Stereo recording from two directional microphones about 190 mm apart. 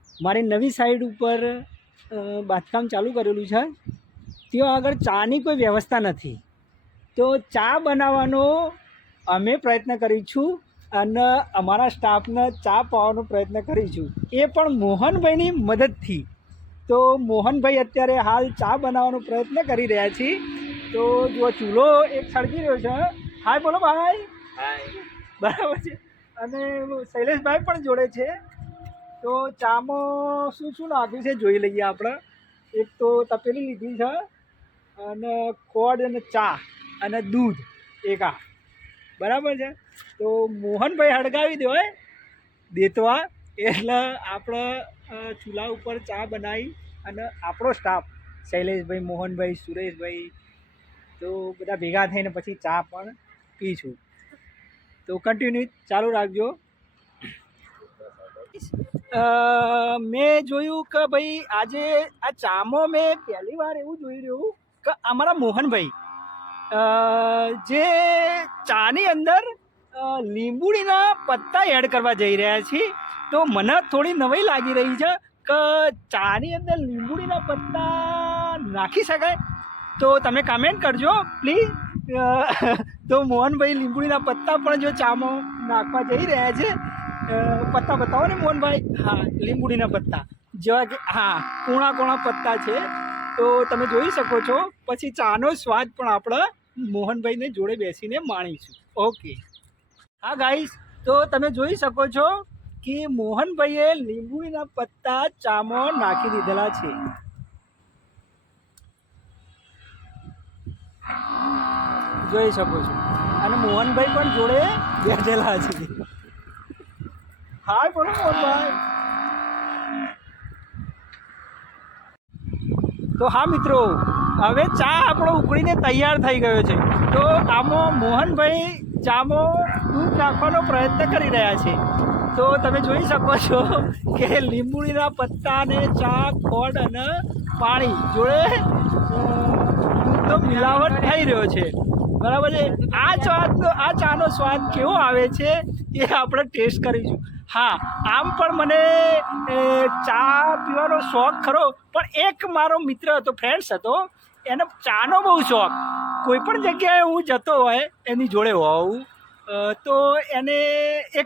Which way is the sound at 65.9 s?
45° right (ahead or behind).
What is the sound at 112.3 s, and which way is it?
Speech, 20° right (ahead or behind).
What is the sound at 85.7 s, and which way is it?
Speech, 15° right (ahead or behind).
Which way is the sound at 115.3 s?
15° right (ahead or behind).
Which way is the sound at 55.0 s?
10° left (ahead or behind).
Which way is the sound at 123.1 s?
Centre (ahead or behind).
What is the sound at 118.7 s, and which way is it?
Music, 55° left (ahead or behind).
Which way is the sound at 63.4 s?
20° right (ahead or behind).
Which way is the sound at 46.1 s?
10° left (ahead or behind).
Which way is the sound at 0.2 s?
20° left (ahead or behind).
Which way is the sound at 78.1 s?
5° right (ahead or behind).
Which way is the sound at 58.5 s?
Centre (ahead or behind).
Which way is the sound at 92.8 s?
5° left (ahead or behind).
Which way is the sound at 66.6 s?
15° right (ahead or behind).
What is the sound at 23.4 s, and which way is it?
Speech, 5° right (ahead or behind).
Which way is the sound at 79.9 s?
10° right (ahead or behind).